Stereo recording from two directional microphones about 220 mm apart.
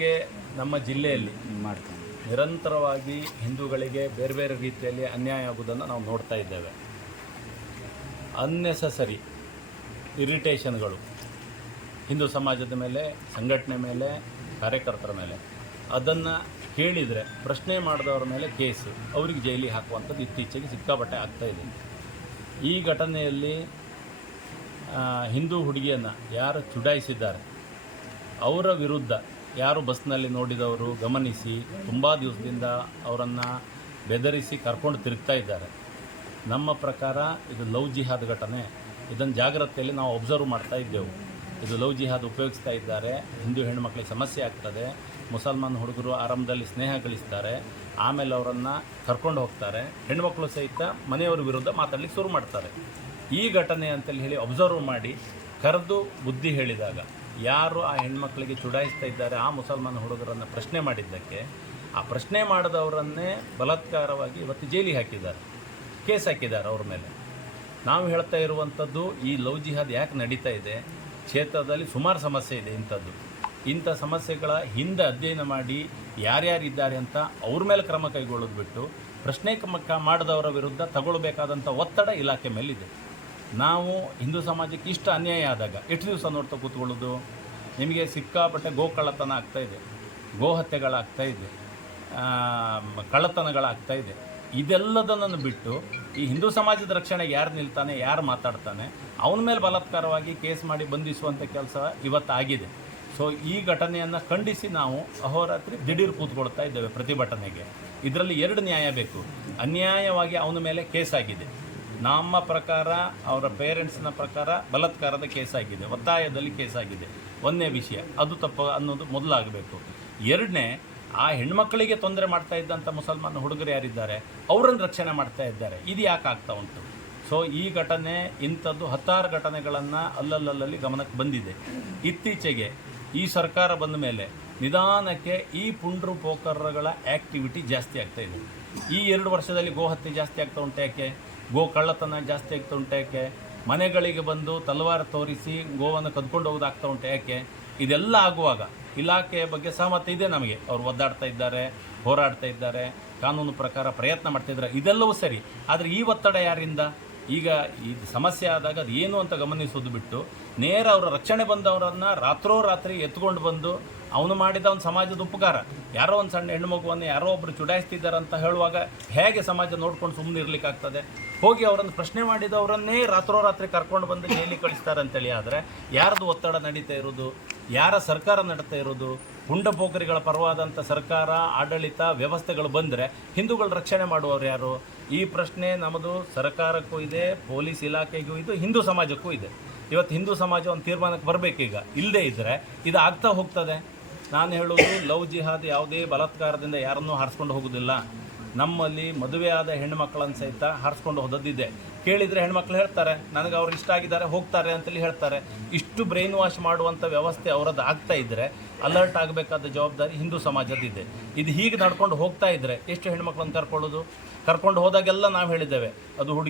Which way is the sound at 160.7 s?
25° right (ahead or behind).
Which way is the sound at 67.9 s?
20° right (ahead or behind).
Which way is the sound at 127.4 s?
20° right (ahead or behind).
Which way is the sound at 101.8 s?
20° right (ahead or behind).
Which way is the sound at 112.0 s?
20° right (ahead or behind).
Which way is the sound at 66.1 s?
25° right (ahead or behind).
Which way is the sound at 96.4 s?
25° right (ahead or behind).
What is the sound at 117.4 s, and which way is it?
A man's voice, 20° right (ahead or behind).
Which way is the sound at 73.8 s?
25° right (ahead or behind).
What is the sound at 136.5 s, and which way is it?
A man's voice, 20° right (ahead or behind).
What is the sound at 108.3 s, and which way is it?
A man's voice, 20° right (ahead or behind).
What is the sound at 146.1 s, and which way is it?
A man's voice, 20° right (ahead or behind).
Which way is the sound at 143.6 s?
20° right (ahead or behind).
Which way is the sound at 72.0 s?
20° right (ahead or behind).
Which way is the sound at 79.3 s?
20° right (ahead or behind).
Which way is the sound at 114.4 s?
25° right (ahead or behind).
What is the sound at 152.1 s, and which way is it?
A man's voice, 20° right (ahead or behind).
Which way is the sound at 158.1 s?
25° right (ahead or behind).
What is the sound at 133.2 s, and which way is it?
A man's voice, 25° right (ahead or behind).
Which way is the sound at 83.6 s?
20° right (ahead or behind).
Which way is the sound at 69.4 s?
20° right (ahead or behind).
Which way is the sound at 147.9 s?
25° right (ahead or behind).